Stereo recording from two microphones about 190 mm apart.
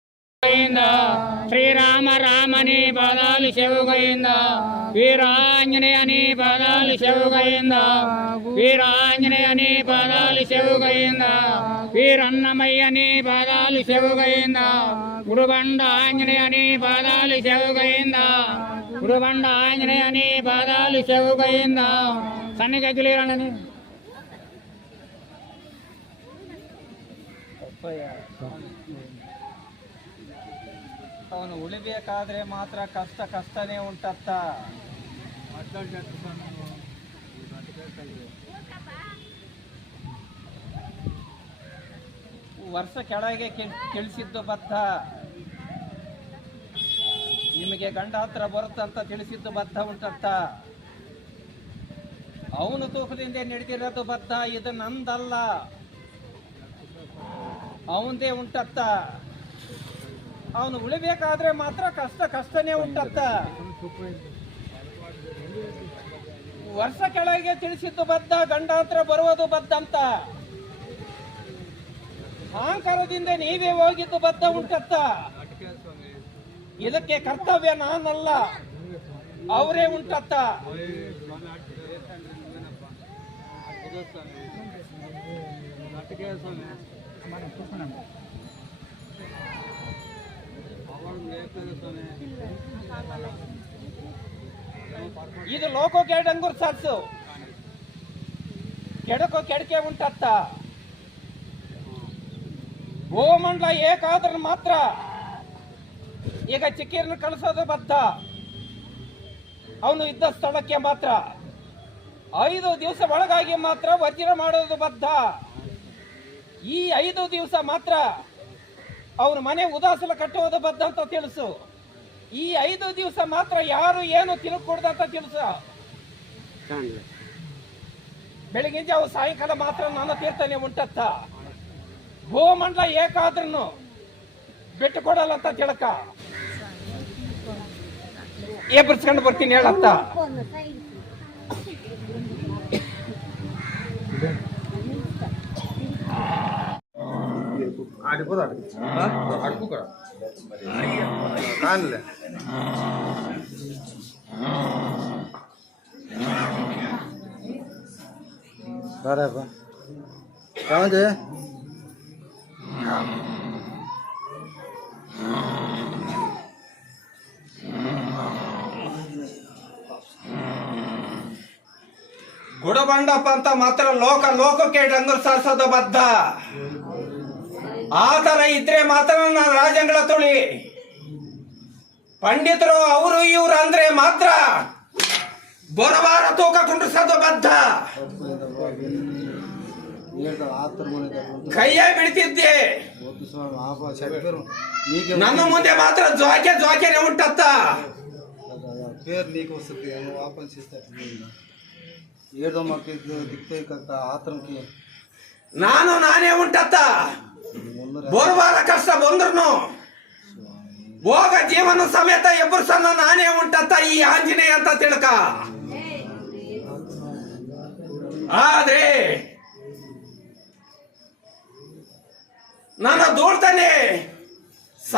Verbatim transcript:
శ్రీరామ రామని పాదాలు చెవుగైందా వీరాంజనేయని పాదాలు చెవుగైందా వీరాంజనేయని పాదాలు చెవుగైందా వీరన్నమయ్యని పాదాలు చెవుగైందా గురుబండ ఆంజనేయని పాదాలు చెవుగైందా గురుబండ ఆంజనేయని పాదాలు చెవుగైందా సన్నిగగిలిరని ಅವನು ಉಳಿಬೇಕಾದ್ರೆ ಮಾತ್ರ ಕಷ್ಟ ಕಷ್ಟನೇ ಉಂಟತ್ತ. ವರ್ಷ ಕೆಳಗೆ ತಿಳಿಸಿದ್ದು ಭತ್ತ ನಿಮಗೆ ಗಂಡ ಹತ್ರ ಬರುತ್ತಂತ ತಿಳಿಸಿದ್ದು ಭತ್ತ ಉಂಟತ್ತ. ಅವನು ತೂಕದಿಂದ ನಡೆದಿರೋದು ಭತ್ತ, ಇದು ನಂದಲ್ಲ, ಅವಂದೇ ಉಂಟತ್ತ. ಅವನು ಉಳಿಬೇಕಾದ್ರೆ ಮಾತ್ರ ಕಷ್ಟ ಕಷ್ಟನೇ ಉಂಟತ್ತ. ವರ್ಷ ಕೆಳಗೆ ತಿಳಿಸಿದ್ದು ಬದ್ಧ, ಗಂಡಾಂತರ ಬರುವುದು ಬದ್ಧ ಅಂತ. ಅಹಂಕಾರದಿಂದ ನೀವೇ ಹೋಗಿದ್ದು ಬದ್ಧ ಉಂಟತ್ತ. ಇದಕ್ಕೆ ಕರ್ತವ್ಯ ನಾನಲ್ಲ, ಅವರೇ ಉಂಟತ್ತ. ಇದು ಲೋಕೋ ಕೆಡಂಗೂರ್ ಸರ್ಸು ಕೆಡಕೋ ಕೆಡಕೆ ಉಂಟತ್ತ. ಭೂಮಂಡಲ ಏಕಾದ್ರ ಮಾತ್ರ ಈಗ ಚಿಕ್ಕೀರನ್ನು ಕಳಿಸೋದು ಬದ್ಧ. ಅವನು ಇದ್ದ ಸ್ಥಳಕ್ಕೆ ಮಾತ್ರ ಐದು ದಿವಸ ಒಳಗಾಗಿ ಮಾತ್ರ ವಜ್ರ ಮಾಡೋದು ಬದ್ಧ. ಈ ಐದು ದಿವಸ ಮಾತ್ರ ಅವ್ರ ಮನೆ ಉದಾಸಲ ಕಟ್ಟುವುದು ಬದ್ಧ ಅಂತ ತಿಳಿಸು. ಈ ಐದು ದಿವಸ ಮಾತ್ರ ಯಾರು ಏನು ತಿಳ್ಕೊಡ್ದಂತ ತಿಳಿಸು. ಬೆಳಗಿನ ಜಾವ ಸಾಯಂಕಾಲ ಮಾತ್ರ ನನ್ನ ತೀರ್ಥನೆ ಉಂಟತ್ತ. ಭೂಮಂಡಲ ಏಕಾದ್ರೂ ಬಿಟ್ಟು ಕೊಡಲ್ಲ ಅಂತ ತಿಳಕ ಏಪರ್ಸ್ಕೊಂಡು ಬರ್ತೀನಿ ಹೇಳತ್ತ. ಆಡಿಬೋದು ಅಡ್ಕು ಕಡ ಕಾಣಲೆ ಬರಪ್ಪ ಕಾಂಜೆ ಗುಡಬಂಡಪ್ಪ ಅಂತ ಮಾತ್ರ ಲೋಕ ಲೋಕಕ್ಕೆ ಡಂಗೂರ್ ಸಾರಿಸೋದು ಬದ್ಧ. ಆ ತರ ಇದ್ರೆ ಮಾತ್ರ ನಾನು ರಾಜಂಗಳ ತುಳಿ. ಪಂಡಿತರು ಅವರು ಇವರು ಅಂದ್ರೆ ಮಾತ್ರ ಬರವಾರ ತೂಕ ಕುಂಡ್ರಿಸೋದು ಬದ್ಧ. ಕೈಯ ಬಿಡ್ತಿದ್ದೆ ನನ್ನ ಮುಂದೆ ಮಾತ್ರ ಜ್ವಾಕೆ ಜ್ವಾಕೆನೆ ಉಂಟತ್ತ. ನಾನು ನಾನೇ ಉಂಟತ್ತ. ಬೋರ್ವಾರ ಕಷ್ಟ ಬಂದ್ರು ಭೋಗ ಜೀವನ ಸಮೇತ ಎಬ್ಬರ್ಸನ್ನ ನಾನೇ ಉಂಟತ್ತ ಈ ಆಂಜನೇಯ ಅಂತ ತಿಳ್ಕ. ಆದ್ರೆ ನನ್ನ ದೂಡ್ತಾನೆ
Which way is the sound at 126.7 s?
30° right (ahead or behind).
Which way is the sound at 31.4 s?
25° left (ahead or behind).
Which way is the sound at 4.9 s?
35° left (ahead or behind).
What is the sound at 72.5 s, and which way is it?
Speech, 20° left (ahead or behind).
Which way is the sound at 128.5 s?
20° left (ahead or behind).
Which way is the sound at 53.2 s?
20° left (ahead or behind).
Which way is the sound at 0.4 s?
30° left (ahead or behind).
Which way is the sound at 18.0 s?
45° left (ahead or behind).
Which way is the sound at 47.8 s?
25° left (ahead or behind).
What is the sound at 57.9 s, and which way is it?
Speech, 20° left (ahead or behind).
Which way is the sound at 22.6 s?
35° left (ahead or behind).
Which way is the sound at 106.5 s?
20° left (ahead or behind).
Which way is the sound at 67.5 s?
25° left (ahead or behind).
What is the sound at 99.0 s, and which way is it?
Speech, 20° left (ahead or behind).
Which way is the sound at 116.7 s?
20° left (ahead or behind).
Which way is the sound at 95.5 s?
20° left (ahead or behind).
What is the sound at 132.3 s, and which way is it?
A woman's voice, 20° left (ahead or behind).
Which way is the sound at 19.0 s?
35° left (ahead or behind).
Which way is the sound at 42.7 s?
25° left (ahead or behind).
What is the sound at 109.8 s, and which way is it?
Speech, 20° left (ahead or behind).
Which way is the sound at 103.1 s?
20° left (ahead or behind).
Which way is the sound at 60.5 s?
25° left (ahead or behind).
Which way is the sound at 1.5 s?
35° left (ahead or behind).